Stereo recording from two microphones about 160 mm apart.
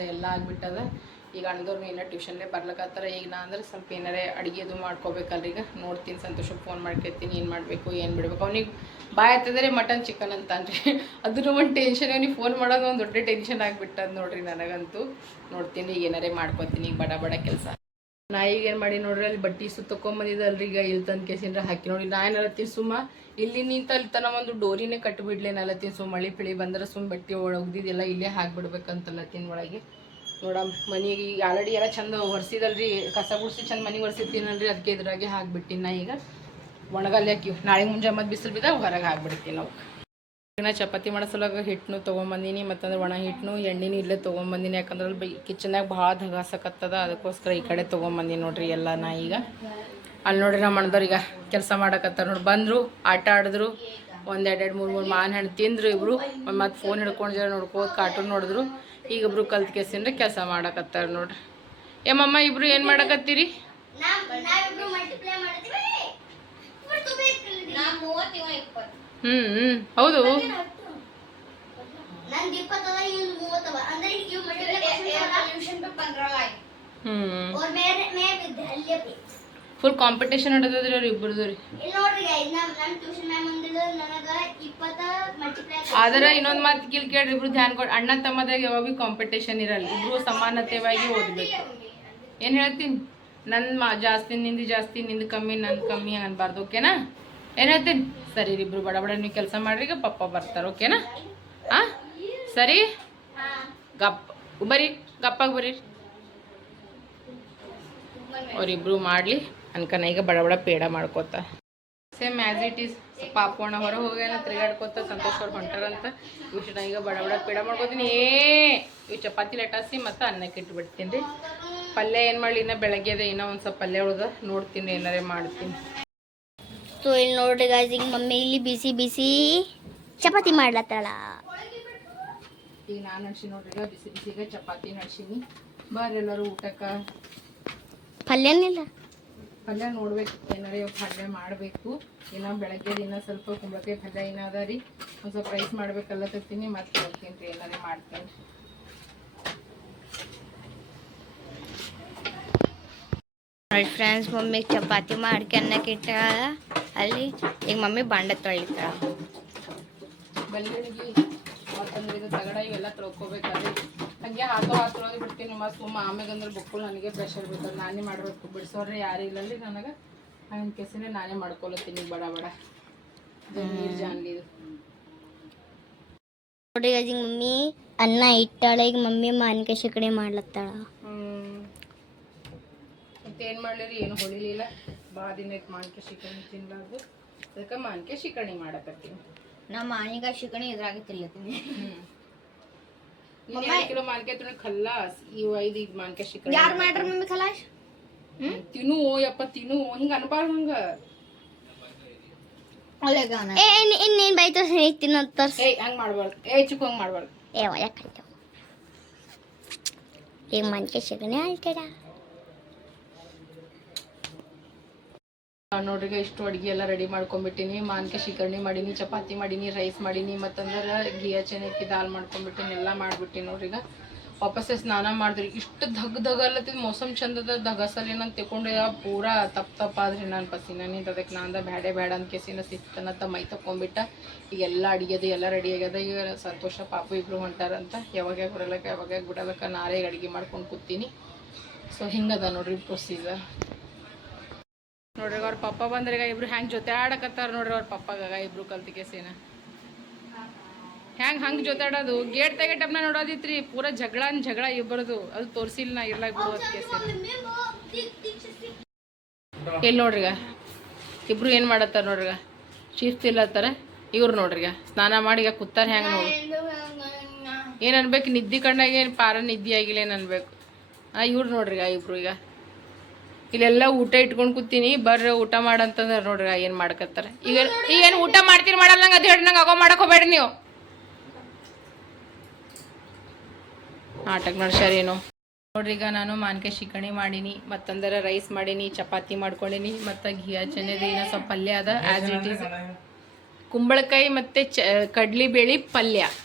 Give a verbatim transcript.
ಎಲ್ಲ ಆಗಿಬಿಟ್ಟದ. ಈಗ ಅಣ್ಣದವ್ರು ಇನ್ನೂ ಟ್ಯೂಷನ್ಲೇ ಬರ್ಲಿಕ್ಕತ್ತಾರ. ಈಗ ನಾ ಅಂದ್ರೆ ಸ್ವಲ್ಪ ಏನಾರೇ ಅಡುಗೆದು ಮಾಡ್ಕೋಬೇಕಲ್ರಿ. ಈಗ ನೋಡ್ತೀನಿ, ಸಂತೋಷಕ್ಕೆ ಫೋನ್ ಮಾಡ್ಕೊತೀನಿ ಏನು ಮಾಡಬೇಕು ಏನು ಬಿಡಬೇಕು. ಅವ್ನಿಗೆ ಬಾಯ್ ಹತ್ತಿದ್ರೆ ಮಟನ್ ಚಿಕನ್ ಅಂತಾನ್ರಿ. ಅದ್ರ ಒಂದು ಟೆನ್ಷನ್, ಅವ್ನಿಗೆ ಫೋನ್ ಮಾಡೋದು ಒಂದು ದೊಡ್ಡ ಟೆನ್ಷನ್ ಆಗಿಬಿಟ್ಟದ ನೋಡ್ರಿ ನನಗಂತೂ. ನೋಡ್ತೀನಿ ಈಗ ಏನಾರೇ ಮಾಡ್ಕೊತೀನಿ ಈಗ ಬಡ ಬಡ ಕೆಲಸ. ನಾ ಈಗ ಏನು ಮಾಡಿ ನೋಡ್ರಿ, ಅಲ್ಲಿ ಬಟ್ಟೆ ಸುತ್ತಕೊಂಬಂದಿದ್ದಲ್ರಿ. ಈಗ ಇಲ್ಲಿ ತಂದು ಕೇಸಿನ್ರ ಹಾಕಿ ನೋಡಿ. ನಾ ಏನಲತ್ತೀನಿ, ಸುಮ್ಮ ಇಲ್ಲಿ ನಿಂತ ಅಲ್ಲಿ ತನ ಒಂದು ಡೋರಿನೇ ಕಟ್ಟಿಬಿಡ್ಲೇನಲತ್ತೀನಿ. ಸುಮ್ಮ ಮಳೆ piಳಿ ಬಂದ್ರೆ ಸುಮ್ಮ ಬಟ್ಟೆ ಒಳಗ್ದಿದ್ದೆಲ್ಲ ಇಲ್ಲೇ ಹಾಕಿಬಿಡ್ಬೇಕಂತಲತ್ತೀನಿ ಒಳಗೆ. ನೋಡ ಮನೆಗೆ ಈಗ ಆಲ್ರೆಡಿ ಎಲ್ಲ ಚಂದ ಒರೆಸಿದಲ್ರಿ, ಕಸ ಗುಡಿಸಿ ಚಂದ ಮನೆಗೆ ಒರೆಸಿರ್ತೀನಲ್ರಿ. ಅದಕ್ಕೆ ಇದ್ರಾಗೆ ಹಾಕ್ಬಿಟ್ಟಿನಿ ನಾ. ಈಗ ಒಣಗಲ್ಲಿ ಹಾಕಿ ನಾಳೆ ಮುಂಜಾನೆ ಮತ್ತೆ ಬಿಸಿಲು ಬಿದ್ದಾಗ ಹೊರಗೆ ಹಾಕ್ಬಿಡ್ತೀನಿ ನಾವು. ಈಗ ನಾ ಚಪಾತಿ ಮಾಡೋ ಸಲುವಾಗ ಹಿಟ್ಟನ್ನು ತೊಗೊಂಬಂದಿನಿ, ಮತ್ತಂದ್ರೆ ಒಣ ಹಿಟ್ಟನ್ನು ಎಣ್ಣೆನೂ ಇಲ್ಲೇ ತೊಗೊಂಬಂದಿನಿ. ಯಾಕಂದ್ರೆ ಅಲ್ಲಿ ಕಿಚನ್ನಾಗ ಭಾಳ ಧಗಾಸಕತ್ತದ, ಅದಕ್ಕೋಸ್ಕರ ಈ ಕಡೆ ತೊಗೊಂಬಂದಿನಿ ನೋಡ್ರಿ ಎಲ್ಲ ನಾ. ಈಗ ಅಲ್ಲಿ ನೋಡ್ರಿ ನಮ್ಮ ಅಣ್ಣದವ್ರು ಈಗ ಕೆಲಸ ಮಾಡಕತ್ತಾರ ನೋಡಿ. ಬಂದರು, ಆಟ ಆಡಿದ್ರು, ಒಂದು ಎರಡು ಎರಡು ಮೂರು ಮೂರು ಮಾವಿನ ಹಣ್ಣು ತಿಂದರು ಇಬ್ಬರು. ಮತ್ತು ಫೋನ್ ಹಿಡ್ಕೊಂಡು ಜರ ನೋಡ್ಕೋದು ಕಾರ್ಟೂನ್ ನೋಡಿದ್ರು. ಈಗ ಇಬ್ರು ಕಲ್ತು ಕೇಸಿಂದ್ರೆ ಕೆಲಸ ಮಾಡಕತ್ತಾರ ನೋಡ್ರಿ. ಏಮಮ್ಮ ಇಬ್ರು ಏನು ಮಾಡಕತ್ತೀರಿ? ಹ್ಞೂ ಹ್ಞೂ ಹೌದು. ಫುಲ್ ಕಾಂಪಿಟೇಷನ್ ನಡೆದದ್ರಿ ಅವ್ರು ಇಬ್ಬರದು ರೀ. ಆದ್ರೆ ಇನ್ನೊಂದು ಮಾತು ಕಿಲ್ ಕೇಳ್ರಿ, ಇಬ್ರು ಧ್ಯಾನ ಕೊಟ್ಟು ಅಣ್ಣ ತಮ್ಮದಾಗ ಯಾವಾಗ ಭೀ ಕಾಂಪಿಟೇಷನ್ ಇರಲ್ಲ. ಇಬ್ರು ಸಮಾನತೆಯಾಗಿ ಓದ್ಬೇಕು. ಏನು ಹೇಳ್ತೀನಿ, ನನ್ನ ಮಾ ಜಾಸ್ತಿ ನಿಂದು ಜಾಸ್ತಿ, ನಿಂದು ಕಮ್ಮಿ ನಂದು ಕಮ್ಮಿ ಅನ್ಬಾರ್ದು. ಓಕೆನಾ? ಏನು ಹೇಳ್ತೀನಿ? ಸರಿ ರೀ, ಇಬ್ರು ಬಡ ಬಡ ನೀವು ಕೆಲಸ ಮಾಡ್ರಿ. ಈಗ ಪಪ್ಪ ಬರ್ತಾರೆ. ಓಕೆನಾ? ಹಾಂ ಸರಿ, ಗಪ್ ಬರ್ರಿ, ಗಪ್ಪಾಗಿ ಬರ್ರಿ. ಅವರಿಬ್ರು ಮಾಡಲಿ ಅನ್ಕನ. ಈಗ ಬಡ ಬಡ ಪೇಡ ಮಾಡ್ಕೋತ ಸೇಮ್ ಆ್ಯಸ್ ಇಟ್ ಈಸ್. ಪಾಪೋಣ ಹೊರ ಹೋಗ್ಯಾನ ತಿರುಗಾಡ್ಕೋತ. ಸಂತೋಷ್ ಅವ್ರು ಹೊಂಟಾರಂತ ವಿಷಯ. ಈಗ ಬಡ ಬಡ ಪೇಡ ಮಾಡ್ಕೋತೀನಿ. ಏ ಇವು ಚಪಾತಿ ಲಟಾಸಿ ಮತ್ತು ಅನ್ನಕ್ಕೆ ಇಟ್ಬಿಡ್ತೀನಿ ರೀ. ಪಲ್ಯ ಏನು ಮಾಡಲಿ, ಇನ್ನೂ ಬೆಳಗ್ಗೆ ಅದೇ ಇನ್ನೂ ಒಂದು ಸ್ವಲ್ಪ ಪಲ್ಯ ಉಳ್ದ ನೋಡ್ತೀನಿ, ಏನಾರೇ ಮಾಡ್ತೀನಿ. ಸೊ ಇಲ್ಲಿ ನೋಡ್ರಿ ಗಾಯ್ಸ್, ಈಗ ಮಮ್ಮಿ ಇಲ್ಲಿ ಬಿಸಿ ಬಿಸಿ ಚಪಾತಿ ಮಾಡ್ಲತ್ತಳ. ಈಗ ನಾನು ನಡ್ಸಿ ನೋಡ್ರಿ, ಈಗ ಬಿಸಿ ಬಿಸಿಗೆ ಚಪಾತಿ ನಡ್ಸೀನಿ. ಬರ್ರಿ ಎಲ್ಲರೂ ಊಟಕ್ಕೆ. ಪಲ್ಯನಿಲ್ಲ, ಪಲ್ಯ ನೋಡ್ಬೇಕು, ಏನಾರೇ ಪಲ್ಯ ಮಾಡಬೇಕು. ಇನ್ನು ಬೆಳಗ್ಗೆ ಇನ್ನೂ ಸ್ವಲ್ಪ ಕುಂಬಳಕಾಯಿ ಪಲ್ಯ ಏನೋ ಅದ ರೀ, ಒಂದು ಸ್ವಲ್ಪ ರೈಸ್ ಮಾಡ್ಬೇಕಲ್ಲತ್ತೀನಿ. ಮತ್ತೆ ಹೋಗ್ತೀನಿ ರೀ, ಏನಾರೇ ಮಾಡ್ತೀನಿ. ನೋಡಿ ಫ್ರೆಂಡ್ಸ್, ಮಮ್ಮಿಗೆ ಚಪಾತಿ ಮಾಡ್ಕೆ ಅನ್ನಕ್ಕೆ ಇಟ್ಟಾಳ ಅಲ್ಲಿ. ಈಗ ಮಮ್ಮಿ ಬಾಂಡೆ ತೊಳಿತಾಳ. ಬೆಳ್ಳುಳ್ಳಿಗೆ ಮತ್ತಂದ್ರೆ ಇದು ತಗಡ ಇವೆಲ್ಲ ತೊಳ್ಕೊಬೇಕಾದ್ರೆ ಹಂಗೆ ಹಾಕೋ ಹಾಕೊಳ್ಳೋದು ಬಿಡ್ತೀನಿ. ಮತ್ತು ಸುಮ್ಮ ಆಮೇಲೆ ಅಂದ್ರೆ ಬುಕ್ಕಳು ನನಗೆ ಪ್ರೆಷರ್ ಬೇಕಾದ್ರೆ ನಾನೇ ಮಾಡಬೇಕು. ಬಿಡಿಸೋರೆ ಯಾರು ಇಲ್ಲಲ್ಲಿ ನನಗೆ ಹಂಗೆ ಕೆಸನೇ ನಾನೇ ಮಾಡ್ಕೊಳತ್ತೀನಿ ಬಡ ಬಡ. ನೀರು ಜಾನ್ಲಿ ಇದು ನೋಡಿ. ಈಗ ಮಮ್ಮಿ ಅನ್ನ ಇಟ್ಟಾಳ. ಈಗ ಮಮ್ಮಿ ಮಾನ್ಕಾಯಿ ಶಿಕಡೆ ಮಾಡ್ಲತ್ತಾಳ. ಹ್ಞೂ ಮತ್ತೇನು ಮಾಡಲಿರಿ, ಏನು ಹೊಳಿಲಿಲ್ಲ. ಭಾಳ ದಿನ ಐತೆ ಮಾನ್ಕಾಯಿ ಶಿಕರಣಿ ತಿನ್ಲಾರ್ದು, ಅದಕ್ಕೆ ಮಾನ್ಕಾಯಿ ಶಿಕರಣಿ ಮಾಡಕತ್ತೀನಿ. ನಾ ಮಾನ್ಕಾಯಿ ಶಿಕರಣಿ ಇದ್ರಾಗೆ ತಿನ್ಲತ್ತೀನಿ. ಹ್ಞೂ ಕಿಲೋ ಮಾನ್ಕಾಯಿ ತಿನ್ನ ಖಲ್ಲಾಸ್. ಇವು ಐದು ಈಗ ಮಾನ್ಕಾಯಿ ಶಿಕರಣಿ ಯಾರು ಮಾಡ್ರಿ ಮಮ್ಮಿ ಖಲಾಸ್? ತಿನ್ನು ಯಪ್ಪ ತಿನ್ನು, ಹಿಂಗೆ ಅನ್ಬಾರ್ದು. ಹಂಗೆ ಇನ್ನೇನು ಬೈತ ತಿನ್ನೋದು ತರ್ಸಿ. ಏಯ್ ಹಂಗೆ ಮಾಡ್ಬಾರ್ದು, ಏಯ್ ಚಿಕ್ಕ ಹಂಗೆ ಮಾಡ್ಬಾರ್ದು. ಏ ಯಾಕೆ ಕಲಿತಾವ ಈಗ ಮಾನ್ಕಾಯಿ ಶಿಕರಣಿ ಆಲ್ಕಡ ನೋಡ್ರಿ. ಇಷ್ಟು ಅಡುಗೆ ಎಲ್ಲ ರೆಡಿ ಮಾಡ್ಕೊಂಡ್ಬಿಟ್ಟಿನಿ. ಮಾನ್ಕಾಯಿ ಶಿಕರಣಿ ಮಾಡೀನಿ, ಚಪಾತಿ ಮಾಡೀನಿ, ರೈಸ್ ಮಾಡೀನಿ, ಮತ್ತಂದ್ರೆ ಗೀ ಚೆನ್ನಕ್ಕಿ ದಾಲ್ ಮಾಡ್ಕೊಂಡ್ಬಿಟ್ಟಿನಿ. ಎಲ್ಲ ಮಾಡ್ಬಿಟ್ಟಿನಿ ನೋಡ್ರಿ. ಈಗ ವಾಪಸ್ಸೇ ಸ್ನಾನ ಮಾಡಿದ್ರಿ. ಇಷ್ಟು ದಗ್ ದಗಲ್ಲತ್ತಿದ್ ಮೌಸಮ್ ಚಂದದ ದಗಸಲ್ಲಿ ಏನಂತ ತಿಳ್ಕೊಂಡು ಪೂರಾ ತಪ್ಪು ತಪ್ಪಾದ್ರಿ. ನಾನು ಪಸಿನ ನಿಂತ ಅದಕ್ಕೆ ನಾನು ಬ್ಯಾಡೆ ಬೇಡ ಅಂತ ಕೇಸಿನ ಸಿತ್ತನತ್ತ ಮೈ ತಕೊಂಡ್ಬಿಟ್ಟ. ಈಗ ಎಲ್ಲ ಅಡುಗೆದು ಎಲ್ಲ ರೆಡಿ ಆಗ್ಯದ. ಈಗ ಸಂತೋಷ ಪಾಪು ಇಬ್ರು ಹೊಂಟಾರಂತ. ಯಾವಾಗ ಬರಲಕ್ಕ ಯಾವಾಗ ಬಿಡಲಕ್ಕ ನಾರೇ ಅಡುಗೆ ಮಾಡ್ಕೊಂಡು ಕೂತೀನಿ. ಸೊ ಹಿಂಗದ ನೋಡ್ರಿ ಪ್ರೊಸೀಜರ್. ನೋಡ್ರಿ ಅವ್ರ ಪಪ್ಪ ಬಂದ್ರೀಗ ಇಬ್ರು ಹೆಂಗೆ ಜೊತೆ ಆಡಕತ್ತಾರ ನೋಡ್ರಿ. ಅವ್ರ ಪಪ್ಪಗಾಗ ಇಬ್ರು ಕಲ್ತಿಕೆಸೇನ ಹೆಂಗೆ ಹಂಗೆ ಜೊತೆ ಆಡೋದು. ಗೇಟ್ ತೆಗೆ ಟಪ್ನ ನೋಡೋದಿತ್ರಿ, ಪೂರಾ ಜಗಳ ಜಗಳ ಇಬ್ಬರದು. ಅದು ತೋರಿಸಿಲ್ಲ ನಾ ಇರ್ಲಾಕ ಬಿಡು ಅದಕ್ಕೆ. ಇಲ್ಲಿ ನೋಡ್ರಿಗ ಇಬ್ರು ಏನು ಮಾಡತ್ತಾರ ನೋಡ್ರಿಗ, ಚೀಫ್ ತಿಲ್ಲತ್ತಾರ. ಇವ್ರು ನೋಡ್ರಿಗ ಸ್ನಾನ ಮಾಡಿ ಈಗ ಕೂತಾರ. ಹೆಂಗೆ ನೋಡಿ ಏನು ಅನ್ಬೇಕು, ನಿದ್ದೆ ಕಂಡಾಗ ಏನು ಪಾರ ನಿದ್ದೆ ಆಗಿಲ್ಲ ಏನು ಅನ್ಬೇಕು. ಹಾಂ ಇವ್ರು ನೋಡ್ರಿಗ ಇಬ್ರು ಈಗ ಇಲ್ಲೆಲ್ಲ ಊಟ ಇಟ್ಕೊಂಡು ಕೂತೀನಿ. ಬರ್ರಿ ಊಟ ಮಾಡಂತಂದ್ರೆ ನೋಡ್ರಿ ಏನು ಮಾಡ್ಕತ್ತಾರೆ. ಈಗ ಈಗೇನು ಊಟ ಮಾಡ್ತೀರಿ ಮಾಡಲ್ಲ ನಂಗೆ ಅದು ಹೇಳಿ ನಂಗೆ ಆಗೋ ಮಾಡಕ್ಕೆ ಹೋಗ್ಬೇಡ್ರಿ ನೀವು. ನಾಟಕ ನಡ್ಸ್ಯಾರೇನು ನೋಡ್ರಿ. ಈಗ ನಾನು ಮಾನ್ಕಾಯಿ ಶಿಕರಣಿ ಮಾಡೀನಿ, ಮತ್ತಂದ್ರೆ ರೈಸ್ ಮಾಡೀನಿ, ಚಪಾತಿ ಮಾಡ್ಕೊಂಡೀನಿ, ಮತ್ತು ಘೀ ಚೆನ್ನದ ಏನೋ ಸ್ವಲ್ಪ ಪಲ್ಯ ಅದ ಆ್ಯಸ್ ಇಟ್ ಈಸ್. ಕುಂಬಳಕಾಯಿ ಮತ್ತು ಚ ಕಡ್ಲಿ ಬೇಳೆ ಪಲ್ಯ.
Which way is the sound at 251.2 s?
Centre (ahead or behind).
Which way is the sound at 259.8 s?
5° right (ahead or behind).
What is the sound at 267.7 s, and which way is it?
A woman's voice, 5° right (ahead or behind).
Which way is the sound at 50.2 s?
5° left (ahead or behind).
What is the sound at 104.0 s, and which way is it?
A woman's voice, centre (ahead or behind).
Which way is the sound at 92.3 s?
5° left (ahead or behind).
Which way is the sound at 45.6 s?
Centre (ahead or behind).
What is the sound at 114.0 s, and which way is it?
A woman's voice, 15° left (ahead or behind).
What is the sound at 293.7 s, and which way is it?
Speech, centre (ahead or behind).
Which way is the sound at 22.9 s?
20° right (ahead or behind).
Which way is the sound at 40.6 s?
5° right (ahead or behind).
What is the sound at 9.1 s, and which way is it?
A woman's voice, centre (ahead or behind).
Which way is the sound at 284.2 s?
5° right (ahead or behind).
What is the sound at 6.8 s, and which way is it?
A woman's voice, centre (ahead or behind).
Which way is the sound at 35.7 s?
5° right (ahead or behind).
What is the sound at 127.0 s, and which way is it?
Speech, centre (ahead or behind).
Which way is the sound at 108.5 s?
Centre (ahead or behind).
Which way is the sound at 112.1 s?
15° left (ahead or behind).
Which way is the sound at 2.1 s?
Centre (ahead or behind).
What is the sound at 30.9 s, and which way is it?
Speech, 10° right (ahead or behind).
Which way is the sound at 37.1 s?
5° right (ahead or behind).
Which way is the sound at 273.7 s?
5° left (ahead or behind).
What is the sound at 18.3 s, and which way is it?
Speech, 15° right (ahead or behind).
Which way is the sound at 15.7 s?
Centre (ahead or behind).